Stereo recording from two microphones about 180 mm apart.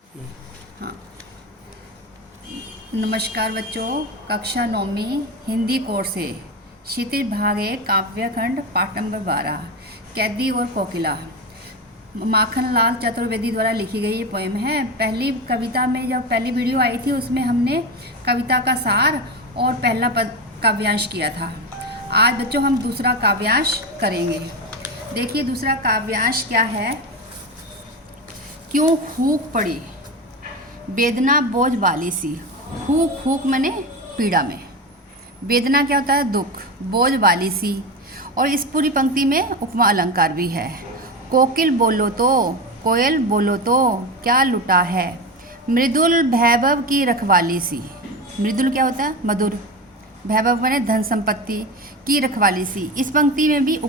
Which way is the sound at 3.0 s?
65° right (ahead or behind).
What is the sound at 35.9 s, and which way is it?
A woman's voice, 55° right (ahead or behind).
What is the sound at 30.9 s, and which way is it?
A woman's voice, 45° right (ahead or behind).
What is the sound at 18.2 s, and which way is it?
A woman's voice, 65° right (ahead or behind).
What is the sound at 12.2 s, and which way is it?
A woman's voice, 60° right (ahead or behind).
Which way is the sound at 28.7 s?
45° right (ahead or behind).